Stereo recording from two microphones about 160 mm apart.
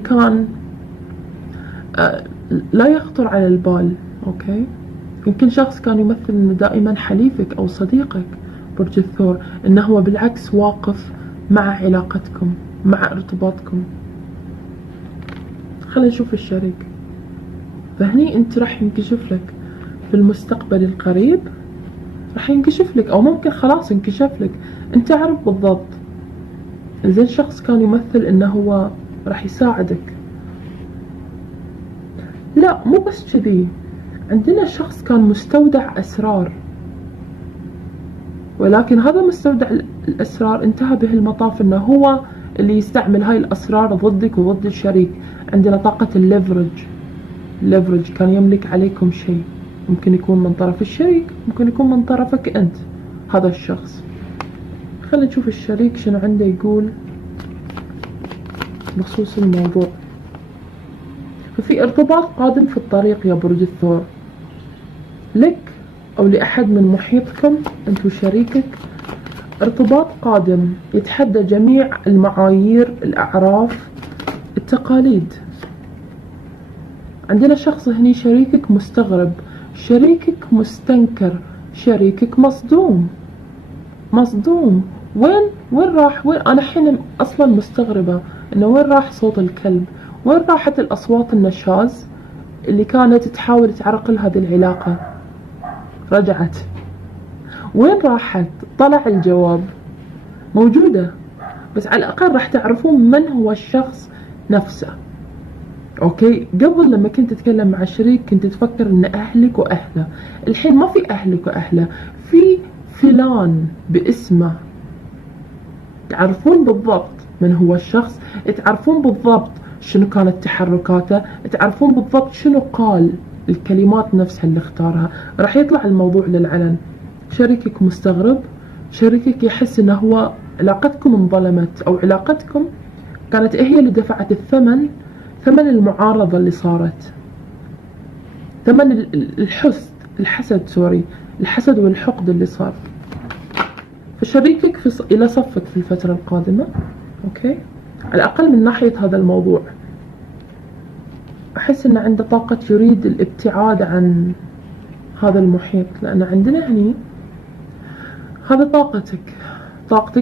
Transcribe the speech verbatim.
كان آه لا يخطر على البال. اوكي، يمكن شخص كان يمثل انه دائما حليفك او صديقك برج الثور، انه هو بالعكس واقف مع علاقتكم، مع ارتباطكم. خلينا نشوف الشريك. فهني انت راح ينكشف لك في المستقبل القريب، راح ينكشف لك او ممكن خلاص انكشف لك، انت عارف بالضبط. زين، شخص كان يمثل انه هو راح يساعدك. لا مو بس كذي، عندنا شخص كان مستودع اسرار، ولكن هذا مستودع الاسرار انتهى به المطاف انه هو اللي يستعمل هاي الاسرار ضدك وضد الشريك. عندنا طاقة الليفرج. الليفرج كان يملك عليكم شيء، ممكن يكون من طرف الشريك، ممكن يكون من طرفك انت هذا الشخص. خلينا نشوف الشريك شنو عنده يقول بخصوص الموضوع. ففي ارتباط قادم في الطريق يا برج الثور، لك او لاحد من محيطكم انت وشريكك. ارتباط قادم يتحدى جميع المعايير، الاعراف، التقاليد. عندنا شخص هني شريكك مستغرب، شريكك مستنكر، شريكك مصدوم مصدوم. وين وين راح؟ وين انا حين اصلا مستغربه انه وين راح صوت الكلب؟ وين راحت الاصوات النشاز اللي كانت تحاول تعرقل هذه العلاقه؟ رجعت. وين راحت؟ طلع الجواب. موجوده، بس على الاقل راح تعرفون من هو الشخص نفسه. اوكي، قبل لما كنت تتكلم مع الشريك كنت تفكر ان اهلك واهله، الحين ما في اهلك واهله، في فلان باسمه. تعرفون بالضبط من هو الشخص، تعرفون بالضبط شنو كانت تحركاته، تعرفون بالضبط شنو قال، الكلمات نفسها اللي اختارها. راح يطلع الموضوع للعلن. شريكك مستغرب، شريكك يحس انه هو علاقتكم انظلمت، او علاقتكم كانت هي اللي دفعت الثمن، ثمن المعارضة اللي صارت، ثمن الحسد الحسد سوري الحسد والحقد اللي صار. فشريكك في ص... الى صفك في الفترة القادمة. اوكي، على الاقل من ناحية هذا الموضوع احس ان عنده طاقة يريد الابتعاد عن هذا المحيط، لان عندنا هني هذا طاقتك طاقتك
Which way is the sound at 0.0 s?
20° left (ahead or behind).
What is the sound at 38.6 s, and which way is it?
A woman's voice, 20° left (ahead or behind).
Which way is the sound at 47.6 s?
20° left (ahead or behind).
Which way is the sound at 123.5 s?
20° left (ahead or behind).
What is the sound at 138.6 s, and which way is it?
Speech, 20° left (ahead or behind).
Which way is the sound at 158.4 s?
20° left (ahead or behind).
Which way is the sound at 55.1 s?
25° left (ahead or behind).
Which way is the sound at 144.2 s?
25° left (ahead or behind).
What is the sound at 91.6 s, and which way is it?
Speech, 25° left (ahead or behind).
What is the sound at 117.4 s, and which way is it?
Speech, 20° left (ahead or behind).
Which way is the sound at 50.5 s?
20° left (ahead or behind).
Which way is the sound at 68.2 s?
25° left (ahead or behind).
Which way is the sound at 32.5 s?
15° left (ahead or behind).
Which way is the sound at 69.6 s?
20° left (ahead or behind).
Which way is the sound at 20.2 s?
30° left (ahead or behind).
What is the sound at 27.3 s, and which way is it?
A woman's voice, 20° left (ahead or behind).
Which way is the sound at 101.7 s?
20° left (ahead or behind).